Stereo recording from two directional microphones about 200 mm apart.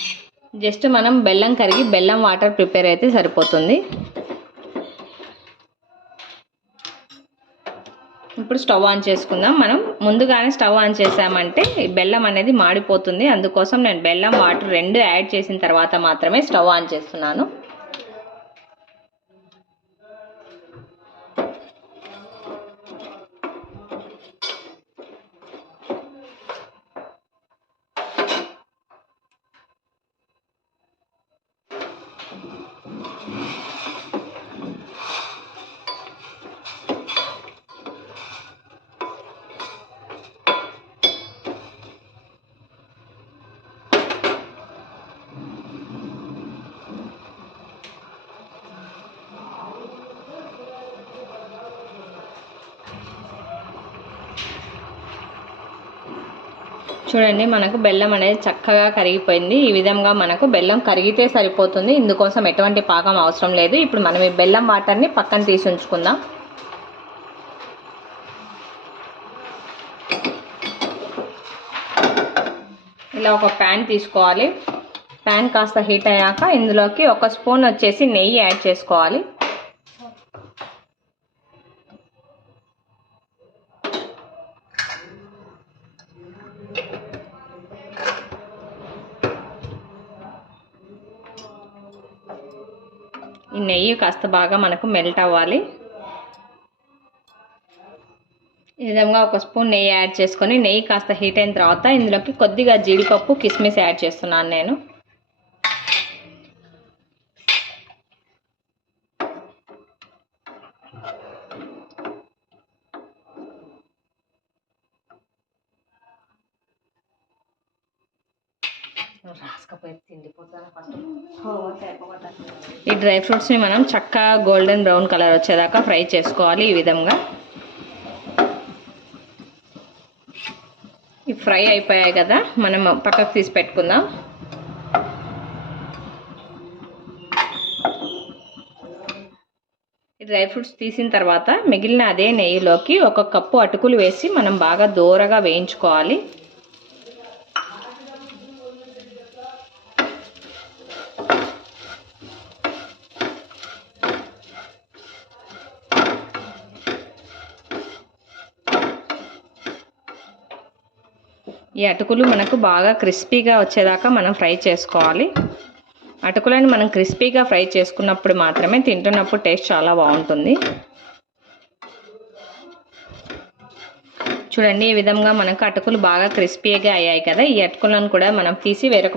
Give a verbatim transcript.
Just మనం బెల్లం కరిగి బెల్లం వాటర్ ప్రిపేర్ అయితే సరిపోతుంది. ఇప్పుడు స్టవ్ ఆన్ చేసుకుందాం. మనం ముందుగానే స్టవ్ ఆన్ చేసామంటే బెల్లం అనేది మాడిపోతుంది. అందుకోసం నేను బెల్లం వాటర్ రెండు యాడ్ చేసిన తర్వాత మాత్రమే స్టవ్ ఆన్ చేస్తున్నాను. చూడండి, మనకు బెల్లం అనేది చక్కగా కరిగిపోయింది. ఈ విధంగా మనకు బెల్లం కరిగితే సరిపోతుంది. ఇందుకోసం ఎటువంటి పాకం అవసరం లేదు. ఇప్పుడు మనం ఈ బెల్లం వాటర్ని పక్కన తీసి ఉంచుకుందాం. ఇలా ఒక ప్యాన్ తీసుకోవాలి. ప్యాన్ కాస్త హీట్ అయ్యాక ఇందులోకి ఒక స్పూన్ వచ్చేసి నెయ్యి యాడ్ చేసుకోవాలి. ఈ నెయ్యి కాస్త బాగా మనకు మెల్ట్ అవ్వాలి. ఈ విధంగా ఒక స్పూన్ నెయ్యి యాడ్ చేసుకొని నెయ్యి కాస్త హీట్ అయిన తర్వాత ఇందులోకి కొద్దిగా జీడిపప్పు కిస్మిస్ యాడ్ చేస్తున్నాను నేను. ఈ డ్రై ఫ్రూట్స్ని మనం చక్కగా గోల్డెన్ బ్రౌన్ కలర్ వచ్చేదాకా ఫ్రై చేసుకోవాలి. ఈ విధంగా ఈ ఫ్రై అయిపోయాయి కదా, మనం పక్కకు తీసి పెట్టుకుందాం. ఈ డ్రై ఫ్రూట్స్ తీసిన తర్వాత మిగిలిన అదే నెయ్యిలోకి ఒక కప్పు అటుకులు వేసి మనం బాగా దోరగా వేయించుకోవాలి. ఈ అటుకులు మనకు బాగా క్రిస్పీగా వచ్చేదాకా మనం ఫ్రై చేసుకోవాలి. అటుకులను మనం క్రిస్పీగా ఫ్రై చేసుకున్నప్పుడు మాత్రమే తింటున్నప్పుడు టేస్ట్ చాలా బాగుంటుంది. చూడండి, ఈ విధంగా మనకు అటుకులు బాగా క్రిస్పీగా అయ్యాయి కదా. ఈ అటుకులను కూడా మనం తీసి వేరొక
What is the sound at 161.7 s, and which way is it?
Speech, 35° right (ahead or behind).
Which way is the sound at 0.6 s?
30° right (ahead or behind).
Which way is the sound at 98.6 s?
40° right (ahead or behind).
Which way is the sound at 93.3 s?
35° right (ahead or behind).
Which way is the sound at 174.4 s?
45° right (ahead or behind).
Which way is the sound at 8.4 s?
30° right (ahead or behind).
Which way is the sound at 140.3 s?
45° right (ahead or behind).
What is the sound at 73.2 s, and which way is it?
Speech, 35° right (ahead or behind).